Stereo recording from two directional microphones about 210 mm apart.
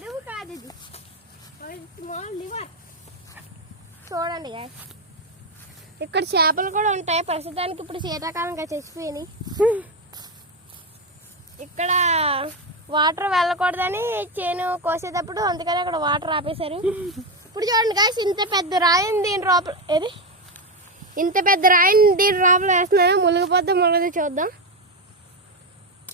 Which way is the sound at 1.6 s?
40° left (ahead or behind).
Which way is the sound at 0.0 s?
5° right (ahead or behind).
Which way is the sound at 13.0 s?
20° right (ahead or behind).